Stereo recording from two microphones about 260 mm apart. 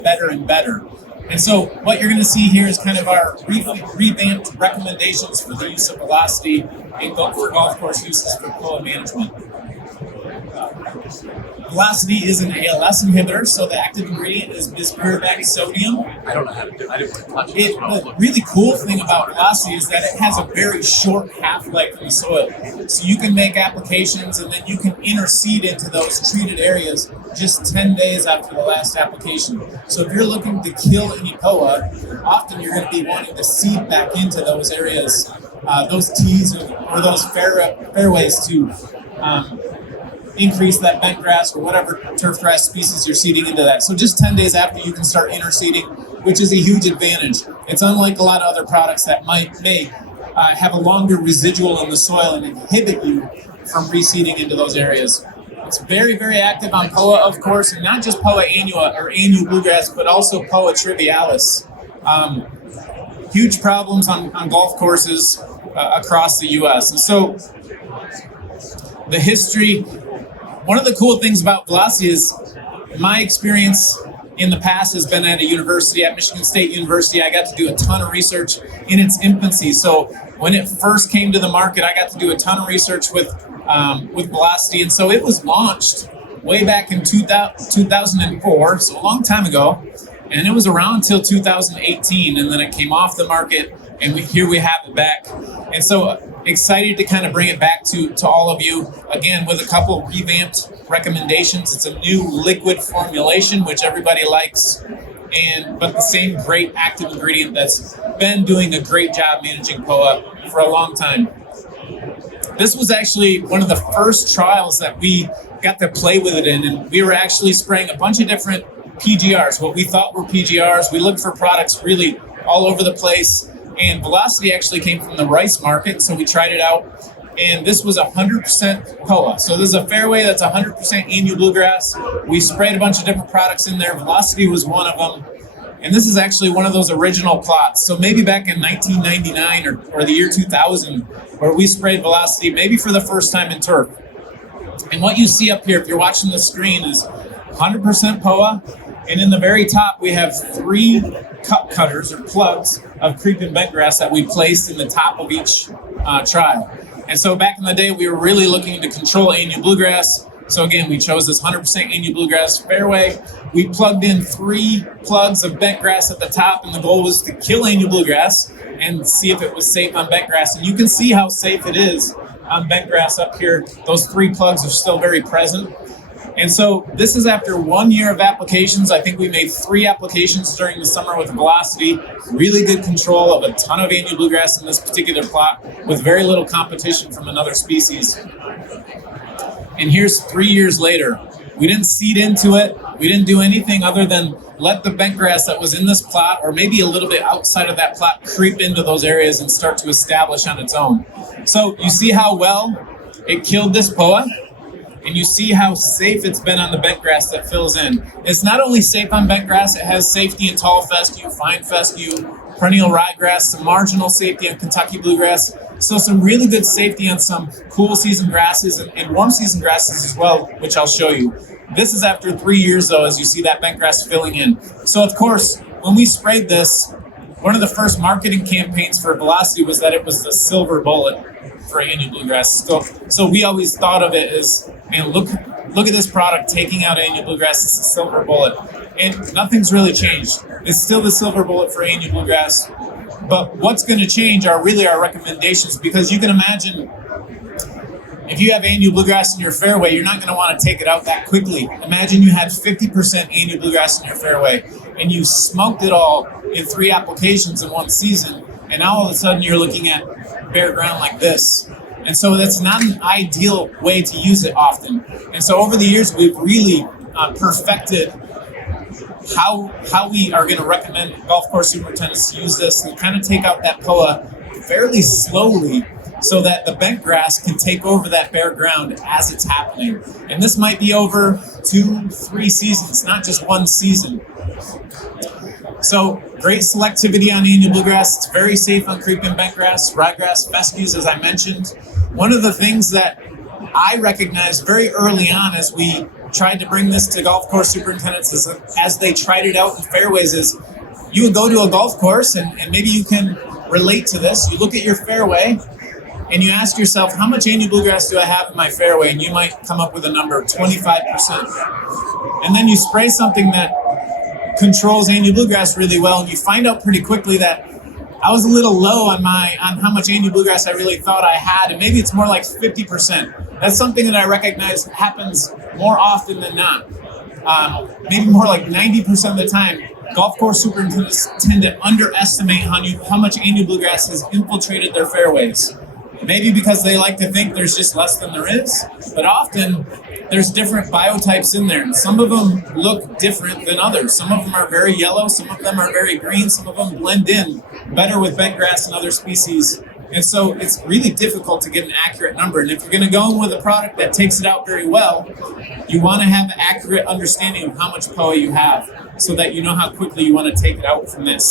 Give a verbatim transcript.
better and better. And so what you're going to see here is kind of our re- revamped recommendations for the use of velocity in go- for golf course uses for P O A management. Velocity is an A L S inhibitor, so the active ingredient is bispyruvate sodium. I don't know how to do it. I didn't want to touch it. The really cool thing about Velocity is that it has a very short half-life in the soil. So you can make applications and then you can interseed into those treated areas just ten days after the last application. So if you're looking to kill any P O A, often you're going to be wanting to seed back into those areas, uh, those tees or, or those fair, fairways to um, increase that bent grass or whatever turf grass species you're seeding into that. So just ten days after you can start interseeding, which is a huge advantage. It's unlike a lot of other products that might may uh, have a longer residual in the soil and inhibit you from reseeding into those areas. It's very, very active on P O A, of course, and not just P O A annua or annual bluegrass, but also P O A trivialis. Um, huge problems on, on golf courses uh, across the U S. And so the history, one of the cool things about Velocity is my experience in the past has been at a university, at Michigan State University. I got to do a ton of research in its infancy. So when it first came to the market, I got to do a ton of research with um, with Velocity. And so it was launched way back in two thousand four, so a long time ago. And it was around until two thousand eighteen, and then it came off the market, and we, here we have it back. And so excited to kind of bring it back to, to all of you, again, with a couple revamped recommendations. It's a new liquid formulation, which everybody likes, and but the same great active ingredient that's been doing a great job managing P O A for a long time. This was actually one of the first trials that we got to play with it in, and we were actually spraying a bunch of different P G Rs, what we thought were P G Rs. We looked for products really all over the place, and Velocity actually came from the rice market, so we tried it out, and this was one hundred percent P O A. So this is a fairway that's one hundred percent annual bluegrass. We sprayed a bunch of different products in there. Velocity was one of them, and this is actually one of those original plots. So maybe back in nineteen ninety-nine or, or the year two thousand, where we sprayed Velocity maybe for the first time in turf. And what you see up here, if you're watching the screen, is one hundred percent P O A. And in the very top, we have three cup cutters or plugs of creep and bent grass that we placed in the top of each uh, trial. And so back in the day, we were really looking to control annual bluegrass. So again, we chose this one hundred percent annual bluegrass fairway. We plugged in three plugs of bent grass at the top, and the goal was to kill annual bluegrass and see if it was safe on bent grass. And you can see how safe it is on bent grass up here. Those three plugs are still very present. And so this is after one year of applications. I think we made three applications during the summer with Velocity. Really good control of a ton of annual bluegrass in this particular plot with very little competition from another species. And here's three years later. We didn't seed into it. We didn't do anything other than let the bent grass that was in this plot, or maybe a little bit outside of that plot, creep into those areas and start to establish on its own. So you see how well it killed this P O A, and you see how safe it's been on the bent grass that fills in. It's not only safe on bent grass, it has safety in tall fescue, fine fescue, perennial ryegrass, some marginal safety on Kentucky bluegrass. So some really good safety on some cool season grasses and, and warm season grasses as well, which I'll show you. This is after three years though, as you see that bent grass filling in. So of course, when we sprayed this, one of the first marketing campaigns for Velocity was that it was the silver bullet for annual bluegrass. So, so we always thought of it as, man, look, look at this product taking out annual bluegrass. It's a silver bullet. And nothing's really changed. It's still the silver bullet for annual bluegrass. But what's going to change are really our recommendations, because you can imagine if you have annual bluegrass in your fairway, you're not going to want to take it out that quickly. Imagine you had fifty percent annual bluegrass in your fairway and you smoked it all in three applications in one season, and now all of a sudden you're looking at bare ground like this. And so that's not an ideal way to use it often. And so over the years, we've really uh, perfected how how we are going to recommend golf course superintendents to use this and kind of take out that P O A fairly slowly so that the bent grass can take over that bare ground as it's happening. And this might be over two, three seasons, not just one season. So great selectivity on annual bluegrass. It's very safe on creeping bent grass, ryegrass, fescues, as I mentioned. One of the things that I recognized very early on as we tried to bring this to golf course superintendents as, as they tried it out in fairways is you would go to a golf course, and, and maybe you can relate to this. You look at your fairway and you ask yourself, how much annual bluegrass do I have in my fairway? And you might come up with a number of twenty-five percent. And then you spray something that controls annual bluegrass really well, and you find out pretty quickly that I was a little low on my on how much annual bluegrass I really thought I had, and maybe it's more like fifty percent. That's something that I recognize happens more often than not. Um, maybe more like ninety percent of the time, golf course superintendents tend to underestimate how, new, how much annual bluegrass has infiltrated their fairways. Maybe because they like to think there's just less than there is, but often there's different biotypes in there. And some of them look different than others. Some of them are very yellow, some of them are very green, some of them blend in better with bent grass and other species. And so it's really difficult to get an accurate number. And if you're going to go in with a product that takes it out very well, you want to have an accurate understanding of how much P O A you have so that you know how quickly you want to take it out from that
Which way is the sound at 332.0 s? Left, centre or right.
Right.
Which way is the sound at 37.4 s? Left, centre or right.
Centre.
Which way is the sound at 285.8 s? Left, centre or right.
Centre.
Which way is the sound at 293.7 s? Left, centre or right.
Centre.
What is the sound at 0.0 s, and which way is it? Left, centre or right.
A man's voice, centre.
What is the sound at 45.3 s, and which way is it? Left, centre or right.
A man's voice, centre.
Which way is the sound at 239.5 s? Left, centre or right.
Centre.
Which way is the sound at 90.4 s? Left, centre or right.
Centre.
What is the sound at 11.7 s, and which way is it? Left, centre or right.
A man's voice, centre.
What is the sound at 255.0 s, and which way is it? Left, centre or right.
Speech, centre.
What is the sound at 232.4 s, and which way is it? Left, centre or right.
Speech, centre.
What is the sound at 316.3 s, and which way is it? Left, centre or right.
A man's voice, centre.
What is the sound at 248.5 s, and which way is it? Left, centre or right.
Speech, centre.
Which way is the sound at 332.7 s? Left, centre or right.
Centre.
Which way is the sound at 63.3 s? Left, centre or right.
Centre.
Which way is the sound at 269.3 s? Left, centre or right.
Centre.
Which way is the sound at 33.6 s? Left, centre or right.
Centre.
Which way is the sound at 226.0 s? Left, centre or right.
Centre.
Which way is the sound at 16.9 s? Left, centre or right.
Left.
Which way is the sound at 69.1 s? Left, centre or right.
Centre.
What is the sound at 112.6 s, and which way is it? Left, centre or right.
A man's voice, centre.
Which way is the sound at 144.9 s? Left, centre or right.
Centre.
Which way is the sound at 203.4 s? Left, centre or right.
Centre.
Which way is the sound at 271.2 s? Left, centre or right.
Centre.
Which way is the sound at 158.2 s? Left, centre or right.
Centre.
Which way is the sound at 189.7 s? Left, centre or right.
Centre.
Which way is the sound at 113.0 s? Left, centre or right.
Centre.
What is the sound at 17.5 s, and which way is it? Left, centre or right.
A man's voice, centre.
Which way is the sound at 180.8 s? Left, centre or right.
Centre.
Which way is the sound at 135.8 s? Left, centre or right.
Centre.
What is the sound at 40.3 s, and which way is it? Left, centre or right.
Speech, centre.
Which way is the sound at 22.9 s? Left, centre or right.
Centre.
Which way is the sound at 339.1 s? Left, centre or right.
Centre.